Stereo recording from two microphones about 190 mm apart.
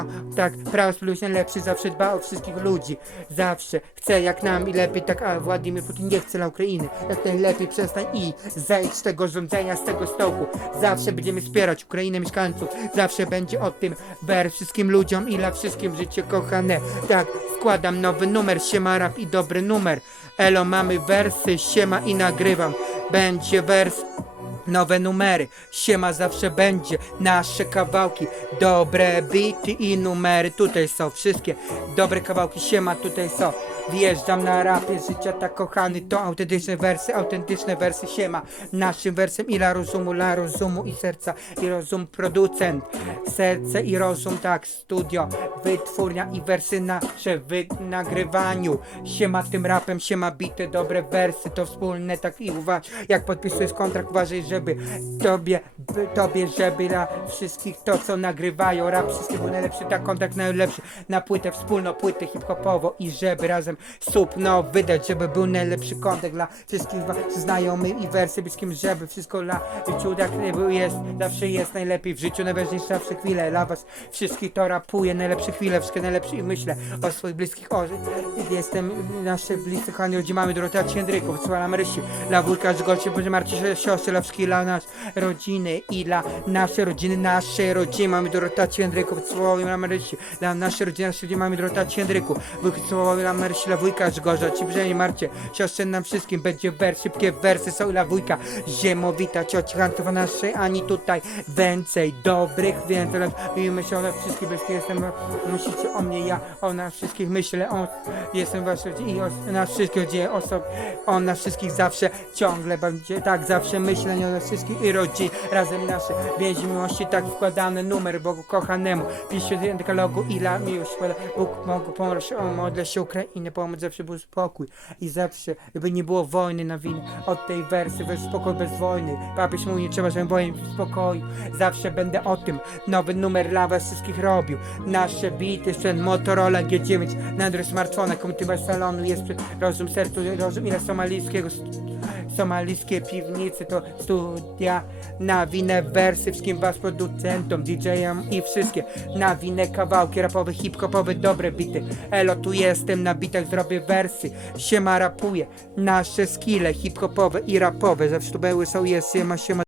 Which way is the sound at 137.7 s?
Centre (ahead or behind).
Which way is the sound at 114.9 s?
Centre (ahead or behind).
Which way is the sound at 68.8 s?
10° right (ahead or behind).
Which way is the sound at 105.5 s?
15° right (ahead or behind).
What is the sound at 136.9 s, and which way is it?
Speech, 15° right (ahead or behind).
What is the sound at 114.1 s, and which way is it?
Speech, 20° right (ahead or behind).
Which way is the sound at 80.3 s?
Centre (ahead or behind).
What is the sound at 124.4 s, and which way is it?
Speech, 15° right (ahead or behind).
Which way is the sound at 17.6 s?
Centre (ahead or behind).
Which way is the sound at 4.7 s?
5° left (ahead or behind).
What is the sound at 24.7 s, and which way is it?
Speech, centre (ahead or behind).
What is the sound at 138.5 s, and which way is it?
Speech, 15° right (ahead or behind).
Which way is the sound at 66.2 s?
20° right (ahead or behind).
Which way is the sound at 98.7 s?
5° left (ahead or behind).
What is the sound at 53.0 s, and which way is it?
Speech, 10° left (ahead or behind).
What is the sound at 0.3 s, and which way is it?
Speech, 5° right (ahead or behind).